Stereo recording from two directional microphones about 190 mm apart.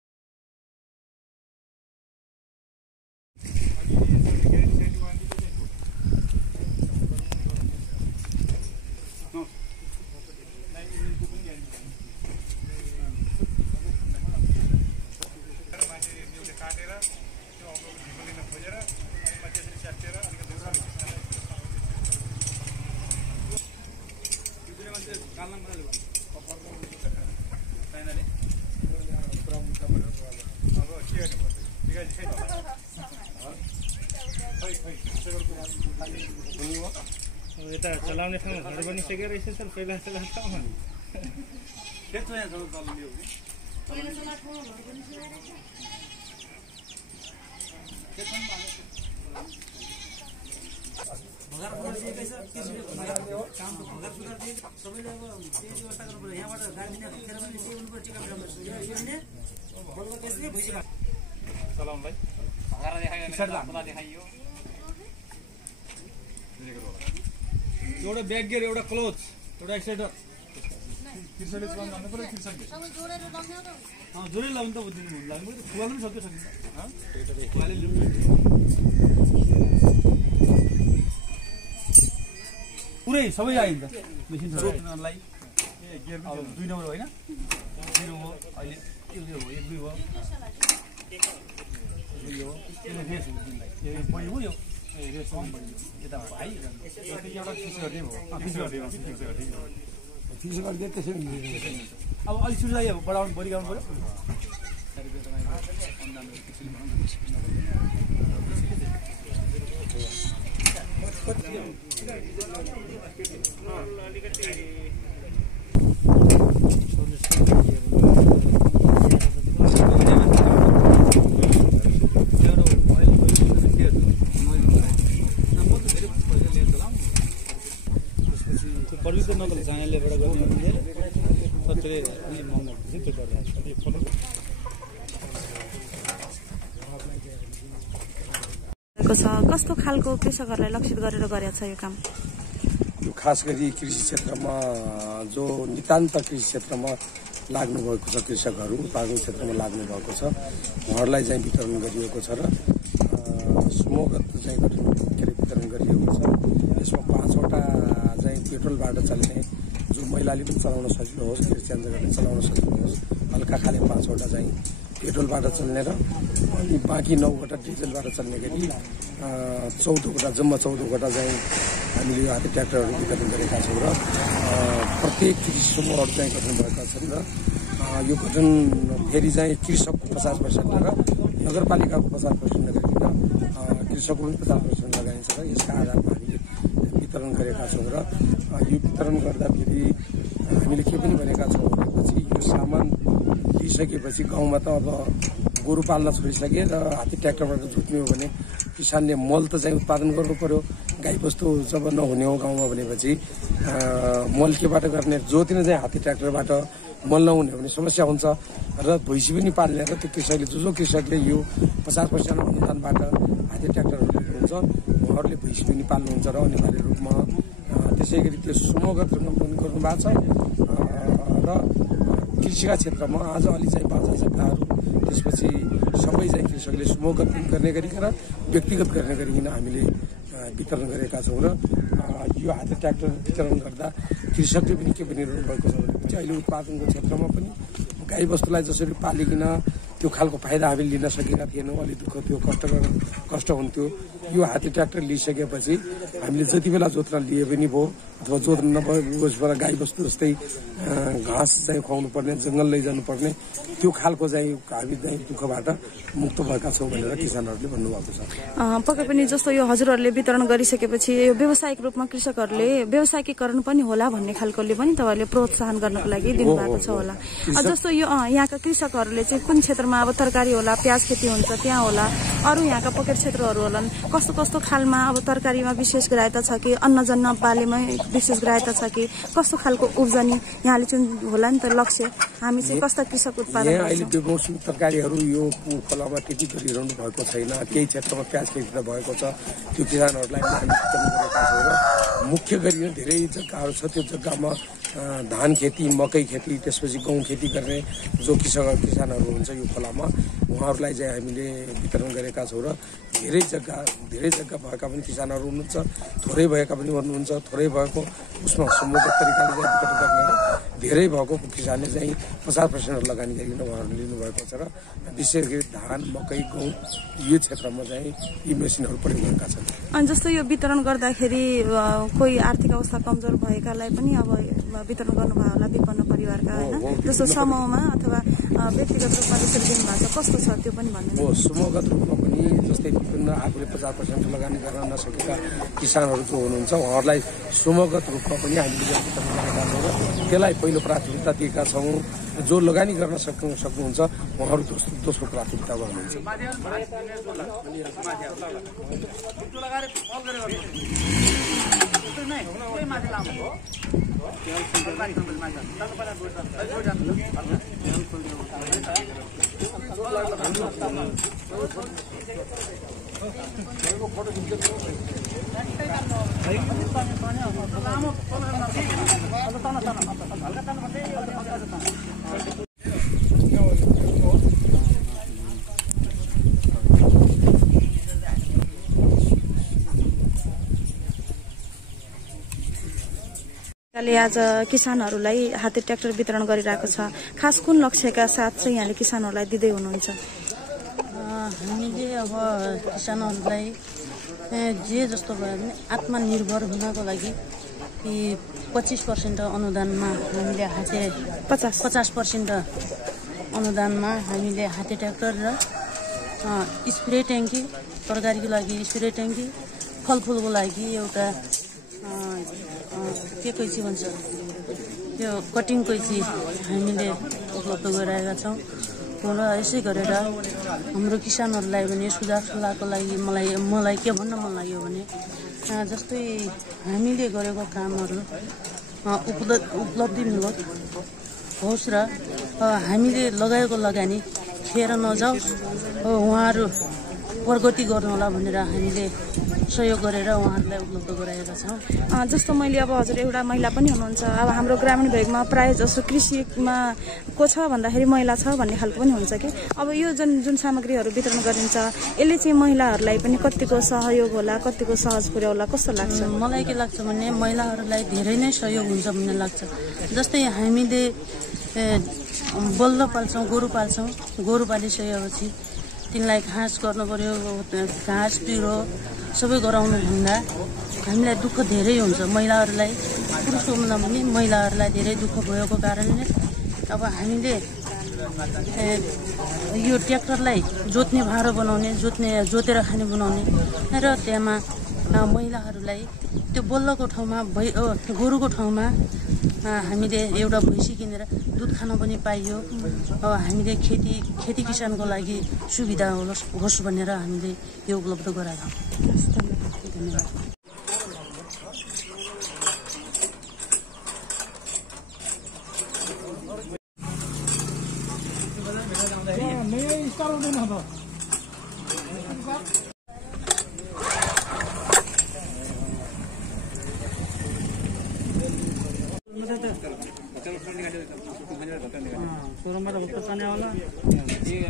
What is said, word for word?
यता चलाउने ठाउँमा घर बनिसकेको रहेछ सर पहिला चलाउने ठाउँमा त्यस्तो यहाँ छ चलाउने हो कि पहिला चलाउने ठाउँमा घर बनिसकेको रहेछ त्यस्तो भगार फुटार दिएकै छ त्यसैले भगार काम त भगार फुटार दिए सबैले अब त्यही व्यवस्था गर्नु पर्यो यहाँबाट गाडी लिन खेर पनि त्यही हुनु पर्छ टिका राम्रो यो ने बल्ल त्यसले भइसक्यो चलाउनलाई भगार देखायो नि खुला देखाइयो एउटा ब्याक गियर एउटा क्लोज एउटा एक्साइटर तिर्सठी चलाउन भन्नु पर्यो तिर्सठी सबै जोडेर लाउने हो त अ जोडेर लाउनु त बुझ्नु लाग्नु त खुवाल्नु पनि सक्यो सकिन्छ ह त्यही त खुवाले लिनु पुरै सबै आयो नि त मेसिन रोक्नलाई ए गियर पनि दुई नम्बर होइन जिरो हो अहिले यो हो एक दुई हो यो यो रेस हो दिनलाई यो बढी हो यो ए रेस कम बढी यता भाइ यति एउटा फिक्स गर्ने हो फिक्स गर्ने हो फिक्स गर्ने हो फिक्स गर्ने त्यसै नि अब अलि सुरुलाई अब बढाउनु बढिगाउनु पर्यो चार रुपैयाँ तपाईको अनुदान त्यसैले परमिसन नगल गायलेबाट गर्ने भनेर सत्रह अलि महँगो हुन्छ त्यो गर्दा अलि फलो कस्तो खालको कृषकहरूलाई लक्षित गरेर गरेको छ यो काम यो खास गरी कृषि क्षेत्रमा जो नितान्त कृषि क्षेत्रमा लाग्नु भएको छ कृषकहरू उत्पादन क्षेत्रमा लाग्नु भएको छ उहाँहरूलाई चाहिँ वितरण गरिएको छ र समूहगत चाहिँ के अरे वितरण गरिएको छ यसमा पाँचवटा चाहिँ पेट्रोलबाट चल्ने जो महिलाले पनि चलाउन सजिलो होस् क्रिस्चियनले चलाउन सजिलो होस् हल्का खाले पाँचवटा चाहिँ पेट्रोलबाट चल्ने र अनि बाँकी नौवटा डिजलबाट चल्ने गरी चौधवटा जम्मा चौधवटा चाहिँ हामीले यो हाते ट्र्याक्टरहरू वितरण गरेका छौँ र प्रत्येक कृषि समूहहरू चाहिँ गठन भएका छन् र यो गठन फेरि चाहिँ कृषकको पचास पर्सेन्ट र नगरपालिकाको पचास पर्सेन्ट गरिकन कृषकको पनि पचास पर्सेन्ट लगाइन्छ र यसका आधारमा हामीले वितरण गरेका छौँ र यो वितरण गर्दाखेरि हामीले के पनि भनेका छौँ भनेपछि यो सामान लिइसकेपछि गाउँमा त अब गोरु पाल्न छोडिसके र हात्ती ट्र्याक्टरबाट जोत्ने हो भने किसानले मल त चाहिँ उत्पादन गर्नु पर्यो गाईबस्तु जब नहुने हो गाउँमा भनेपछि मल केबाट गर्ने जोतिन चाहिँ हात्ती ट्र्याक्टरबाट मल नहुने भने समस्या हुन्छ र भैँसी पनि पाल्ने र त्यो कृषकले जो जो कृषकले यो पचास पर्सेन्ट अनुदानबाट हात्ती ट्र्याक्टरहरू लिनुहुन्छ उहाँहरूले भैँसी पनि पाल्नुहुन्छ र अनिवार्य रूपमा त्यसै गरी त्यो समूहगत रूपमा पनि गर्नुभएको छ र कृषिका क्षेत्रमा आज अलि चाहिँ बाजा जग्गाहरू त्यसपछि सबै चाहिँ कृषकले समूहगत पनि गर्ने गरिकन व्यक्तिगत गर्ने गरिकन हामीले वितरण गरेका छौँ र यो हाते ट्र्याक्टर वितरण गर्दा कृषकले पनि के भनिरहनु भएको छ भनेपछि अहिले उत्पादनको क्षेत्रमा पनि गाईबस्तुलाई जसरी पालिकन त्यो खालको फाइदा हामीले लिन सकेका थिएनौँ अलि दुःख थियो कष्ट कष्ट हुन्थ्यो यो हाते ट्र्याक्टर लिइसकेपछि हामीले जति बेला जोत्न लिए पनि भयो अथवा जोत्न नभएबाट गाईबस्तु जस्तै घाँस चाहिँ खुवाउनु पर्ने जङ्गल लैजानु पर्ने त्यो खालको चाहिँ हामी चाहिँ दुःखबाट मुक्त भएका छौँ भनेर किसानहरूले भन्नुभएको छ पक्कै पनि जस्तो यो हजुरहरूले वितरण गरिसकेपछि यो व्यावसायिक रूपमा कृषकहरूले व्यावसायिकीकरण पनि होला भन्ने खालकोले पनि तपाईँहरूले प्रोत्साहन गर्नको लागि दिनुभएको छ होला जस्तो यो यहाँका कृषकहरूले चाहिँ कुन क्षेत्रमा अब तरकारी होला प्याज खेती हुन्छ त्यहाँ होला अरू यहाँका पकेट क्षेत्रहरू होलान् कस्तो कस्तो खालमा अब तरकारीमा विशेष ग्राह्यता छ कि अन्नजन्न बालीमा विशेष ग्राह्यता छ कि कस्तो खालको उब्जनी यहाँले चाहिँ होला नि त लक्ष्य हामी चाहिँ कस्ता कृषक उत्पादन अहिले बेमौसमी तरकारीहरू यो खोलामा खेती गरिरहनु भएको छैन केही क्षेत्रमा प्याज खेती त भएको छ त्यो किसानहरूलाई हामी गरेका छौँ र मुख्य गरी धेरै जग्गाहरू छ त्यो जग्गामा धान खेती मकै खेती त्यसपछि गहुँ खेती गर्ने जो कृषक किसानहरू हुन्छ यो खोलामा उहाँहरूलाई चाहिँ हामीले वितरण गरेका छौँ र धेरै जग्गा धेरै जग्गा भएका पनि किसानहरू हुनुहुन्छ थोरै भएका पनि हुनुहुन्छ थोरै भएको उसमा सम्बद्ध तरिकाले चाहिँ वितरण गर्ने धेरै भएको किसानले चाहिँ पचास पर्सेन्ट लगानी गरिकन उहाँहरूले लिनुभएको छ र विशेष गरी धान मकै गहुँ यो क्षेत्रमा चाहिँ यी मेसिनहरू प्रयोग गरेका छन् अनि जस्तो यो वितरण गर्दाखेरि कोही आर्थिक अवस्था कमजोर भएकालाई पनि अब वितरण गर्नुभयो होला विपन्न परिवारका होइन जस्तो समूहमा अथवा व्यक्तिगत रूपमा त्यसरी दिनुभएको छ कस्तो छ त्यो पनि भन्नु हो समूहगत रूपमा पनि जस्तै विभिन्न आफूले पचास पर्सेन्ट लगानी गर्न नसकेका किसानहरू जो हुनुहुन्छ उहाँहरूलाई समूहगत रूपमा पनि हामीले वितरण गरेका छौँ र त्यसलाई पहिलो प्राथमिकता दिएका छौँ जो लगानी गर्न सक्नु सक्नुहुन्छ उहाँहरू दोस्रो प्राथमिकतामा हुनुहुन्छ आज किसानहरूलाई हाते ट्र्याक्टर वितरण गरिरहेको छ खास कुन लक्ष्यका साथ चाहिँ यहाँले किसानहरूलाई दिँदै हुनुहुन्छ हामीले अब किसानहरूलाई जे जस्तो भयो भने आत्मनिर्भर हुनको लागि कि पच्चिस पर्सेन्ट अनुदानमा हामीले हाते पचास पचास पर्सेन्ट अनुदानमा हामीले हाते ट्र्याक्टर र स्प्रे ट्याङ्की तरकारीको लागि स्प्रे ट्याङ्की फलफुलको लागि एउटा के कैँची भन्छ त्यो कटिङ कैँची हामीले उपलब्ध गराएका छौँ र यसै गरेर हाम्रो किसानहरूलाई भने सुधार सल्लाहको लागि मलाई मलाई के भन्न मन लाग्यो भने जस्तै हामीले गरेको कामहरू उपलब्धिमूलक होस् र हामीले लगाएको लगानी खेर नजाओस् उहाँहरू प्रगति गर्नु होला भनेर हामीले सहयोग गरेर उहाँहरूलाई उपलब्ध गराएका छौँ जस्तो मैले अब हजुर एउटा महिला पनि हुनुहुन्छ अब हाम्रो ग्रामीण भेगमा प्रायः जस्तो कृषिमा को छ भन्दाखेरि महिला छ भन्ने खालको पनि हुन्छ कि अब यो जुन जुन सामग्रीहरू वितरण गरिन्छ यसले चाहिँ महिलाहरूलाई पनि कतिको सहयोग होला कतिको सहज पुर्याउला कस्तो लाग्छ मलाई के लाग्छ भने महिलाहरूलाई धेरै नै सहयोग हुन्छ भन्ने लाग्छ जस्तै हामीले बल्ल पाल्छौँ गोरु पाल्छौँ गोरु पालिसकेपछि तिनलाई घाँस गर्नु पर्यो घाँस पिरो सबै गराउनु भन्दा हामीलाई दुःख धेरै हुन्छ महिलाहरूलाई पुरुषको भन्दा पनि महिलाहरूलाई धेरै दुःख भएको कारणले अब हामीले यो ट्र्याक्टरलाई जोत्ने भारो बनाउने जोत्ने जोतेर खाने बनाउने र त्यहाँमा महिलाहरूलाई त्यो बल्लको ठाउँमा भै गोरुको ठाउँमा हामीले एउटा भैँसी किनेर दुध खान पनि पाइयो अब हामीले खेती खेती किसानको लागि सुविधा होस् होस् भनेर हामीले यो उपलब्ध गरायौँ धन्यवाद शोरूम में भक्त वाला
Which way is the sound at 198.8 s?
10° right (ahead or behind).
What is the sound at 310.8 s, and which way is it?
Speech, centre (ahead or behind).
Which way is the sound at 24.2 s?
45° left (ahead or behind).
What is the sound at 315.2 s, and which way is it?
Speech, centre (ahead or behind).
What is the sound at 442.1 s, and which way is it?
Speech, 10° right (ahead or behind).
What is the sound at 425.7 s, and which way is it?
A woman's voice, 5° right (ahead or behind).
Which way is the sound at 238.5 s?
10° right (ahead or behind).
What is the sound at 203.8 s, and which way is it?
A man's voice, 10° right (ahead or behind).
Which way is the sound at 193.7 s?
10° right (ahead or behind).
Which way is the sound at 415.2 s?
Centre (ahead or behind).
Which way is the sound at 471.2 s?
Centre (ahead or behind).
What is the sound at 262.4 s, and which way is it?
Speech, 5° right (ahead or behind).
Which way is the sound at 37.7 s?
50° right (ahead or behind).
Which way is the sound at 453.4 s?
15° right (ahead or behind).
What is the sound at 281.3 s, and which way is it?
Speech, 15° right (ahead or behind).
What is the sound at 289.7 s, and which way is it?
Speech, centre (ahead or behind).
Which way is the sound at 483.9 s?
Centre (ahead or behind).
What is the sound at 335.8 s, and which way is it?
Speech, 5° right (ahead or behind).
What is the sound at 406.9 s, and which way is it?
Speech, centre (ahead or behind).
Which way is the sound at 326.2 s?
15° right (ahead or behind).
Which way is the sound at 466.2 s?
5° right (ahead or behind).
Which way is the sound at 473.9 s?
5° right (ahead or behind).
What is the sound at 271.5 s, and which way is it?
Speech, 10° right (ahead or behind).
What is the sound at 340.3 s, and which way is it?
Speech, 10° right (ahead or behind).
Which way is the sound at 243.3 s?
5° right (ahead or behind).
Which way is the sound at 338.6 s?
35° right (ahead or behind).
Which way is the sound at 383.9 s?
5° right (ahead or behind).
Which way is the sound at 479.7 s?
Centre (ahead or behind).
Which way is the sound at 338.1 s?
50° right (ahead or behind).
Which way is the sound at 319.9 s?
10° right (ahead or behind).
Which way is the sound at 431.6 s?
5° right (ahead or behind).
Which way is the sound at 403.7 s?
5° right (ahead or behind).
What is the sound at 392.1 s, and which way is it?
Speech, 5° right (ahead or behind).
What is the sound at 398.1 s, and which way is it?
Speech, 5° right (ahead or behind).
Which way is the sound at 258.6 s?
5° right (ahead or behind).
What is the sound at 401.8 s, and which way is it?
Speech, 10° right (ahead or behind).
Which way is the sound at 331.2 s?
Centre (ahead or behind).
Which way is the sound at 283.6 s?
Centre (ahead or behind).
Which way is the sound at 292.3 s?
Centre (ahead or behind).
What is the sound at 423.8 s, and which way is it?
Speech, centre (ahead or behind).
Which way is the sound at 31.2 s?
5° right (ahead or behind).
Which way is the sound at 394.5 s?
Centre (ahead or behind).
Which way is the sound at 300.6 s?
Centre (ahead or behind).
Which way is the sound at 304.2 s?
Centre (ahead or behind).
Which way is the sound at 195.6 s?
10° right (ahead or behind).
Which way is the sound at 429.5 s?
5° right (ahead or behind).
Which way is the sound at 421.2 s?
Centre (ahead or behind).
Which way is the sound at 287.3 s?
5° right (ahead or behind).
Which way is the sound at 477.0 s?
5° right (ahead or behind).